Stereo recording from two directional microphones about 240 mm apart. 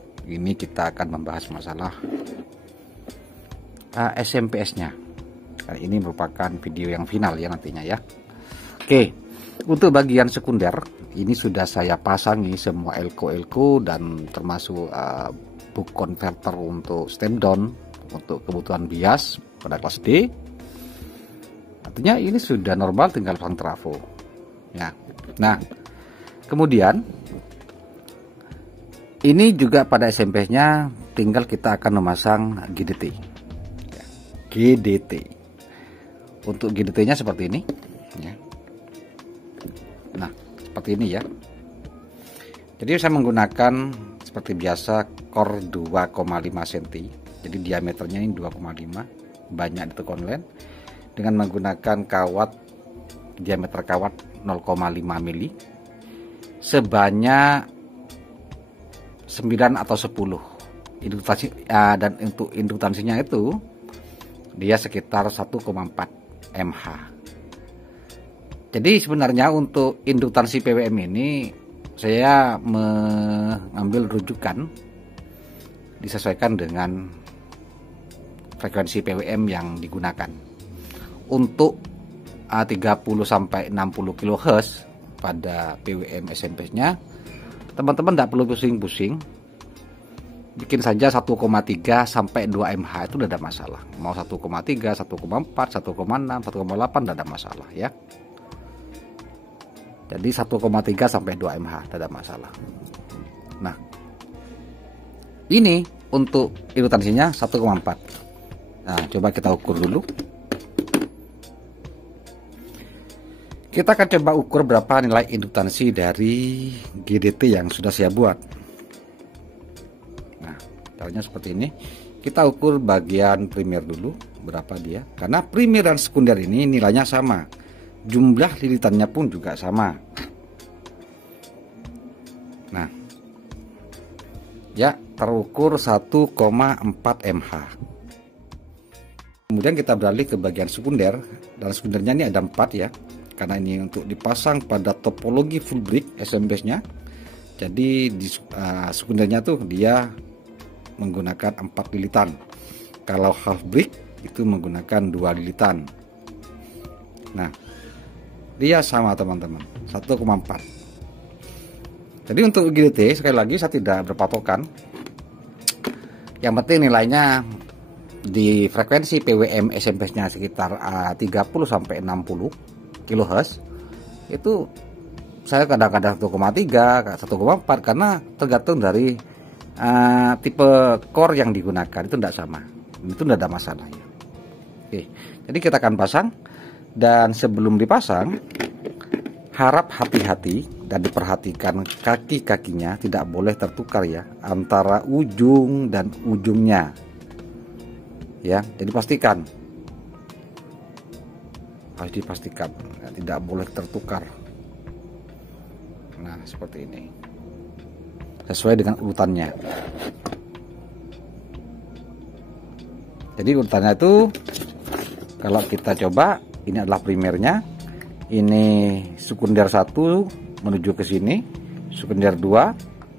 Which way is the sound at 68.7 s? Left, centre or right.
Centre.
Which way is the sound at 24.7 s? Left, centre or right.
Centre.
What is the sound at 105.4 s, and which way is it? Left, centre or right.
Speech, centre.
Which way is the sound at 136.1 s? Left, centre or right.
Right.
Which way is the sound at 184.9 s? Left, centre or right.
Centre.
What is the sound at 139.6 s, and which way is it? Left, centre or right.
Speech, right.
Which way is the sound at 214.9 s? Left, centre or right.
Left.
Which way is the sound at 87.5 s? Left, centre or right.
Centre.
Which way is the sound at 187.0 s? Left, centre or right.
Centre.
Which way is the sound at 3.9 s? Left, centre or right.
Centre.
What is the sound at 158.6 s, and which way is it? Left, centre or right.
Speech, right.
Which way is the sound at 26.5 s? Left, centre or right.
Centre.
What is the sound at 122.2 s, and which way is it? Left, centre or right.
Speech, right.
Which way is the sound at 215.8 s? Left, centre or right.
Centre.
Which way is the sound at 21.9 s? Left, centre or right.
Left.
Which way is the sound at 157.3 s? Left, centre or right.
Right.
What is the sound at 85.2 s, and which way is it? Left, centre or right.
Speech, right.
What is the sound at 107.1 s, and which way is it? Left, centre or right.
Speech, centre.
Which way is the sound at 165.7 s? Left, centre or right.
Centre.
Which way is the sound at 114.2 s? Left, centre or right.
Centre.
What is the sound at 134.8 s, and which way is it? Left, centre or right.
Speech, centre.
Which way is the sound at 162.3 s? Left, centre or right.
Right.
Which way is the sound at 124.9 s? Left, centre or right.
Right.